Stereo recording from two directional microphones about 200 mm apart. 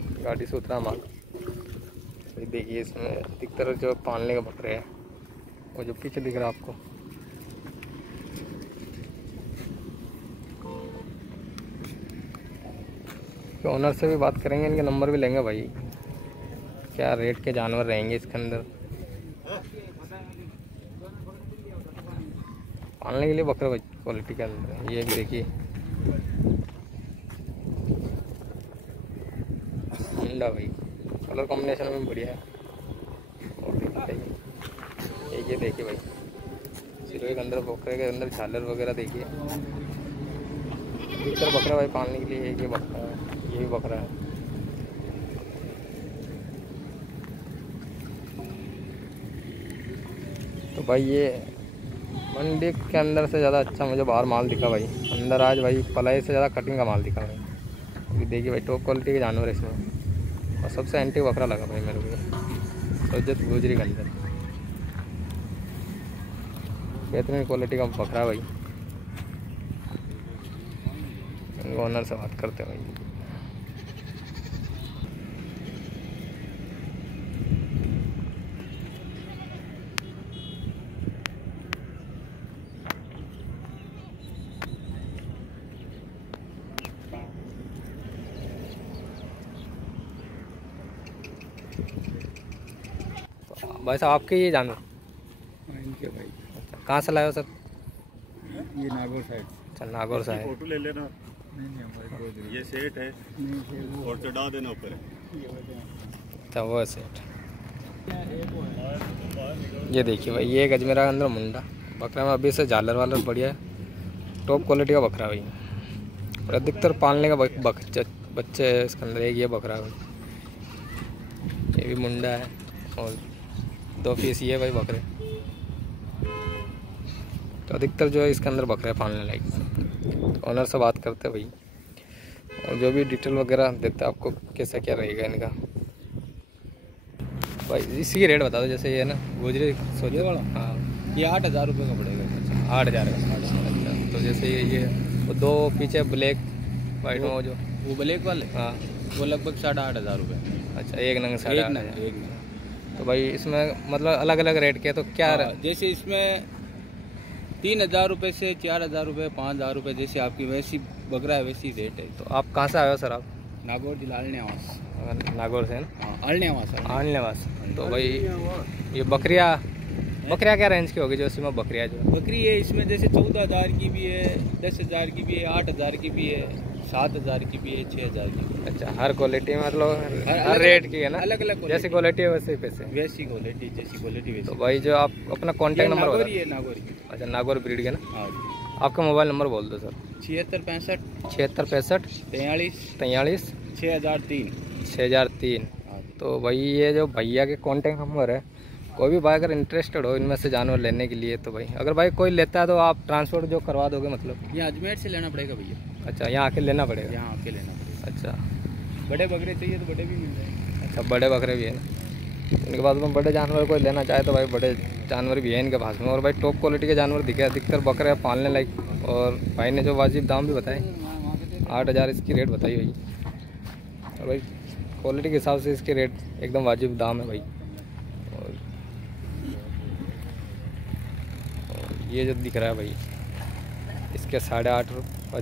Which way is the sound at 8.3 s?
40° left (ahead or behind).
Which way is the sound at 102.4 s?
55° right (ahead or behind).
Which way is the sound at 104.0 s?
35° right (ahead or behind).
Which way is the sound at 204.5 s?
50° right (ahead or behind).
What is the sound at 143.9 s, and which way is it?
Speech, 50° right (ahead or behind).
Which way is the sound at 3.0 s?
Centre (ahead or behind).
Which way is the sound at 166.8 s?
10° right (ahead or behind).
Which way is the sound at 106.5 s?
Centre (ahead or behind).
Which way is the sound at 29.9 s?
20° right (ahead or behind).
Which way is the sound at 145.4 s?
5° left (ahead or behind).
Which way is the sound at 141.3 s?
30° right (ahead or behind).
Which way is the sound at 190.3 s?
40° right (ahead or behind).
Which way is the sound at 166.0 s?
45° right (ahead or behind).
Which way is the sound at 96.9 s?
Centre (ahead or behind).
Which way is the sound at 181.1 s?
45° right (ahead or behind).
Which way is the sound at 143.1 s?
20° right (ahead or behind).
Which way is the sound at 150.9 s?
Centre (ahead or behind).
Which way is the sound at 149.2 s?
25° right (ahead or behind).